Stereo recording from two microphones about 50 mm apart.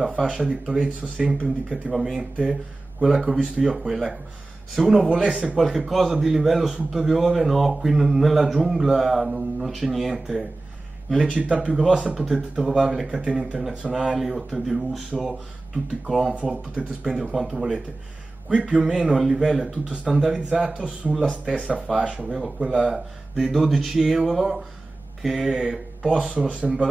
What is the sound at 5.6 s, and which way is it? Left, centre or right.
Speech, centre.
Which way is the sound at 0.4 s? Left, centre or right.
Centre.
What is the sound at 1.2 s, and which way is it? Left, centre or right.
Speech, right.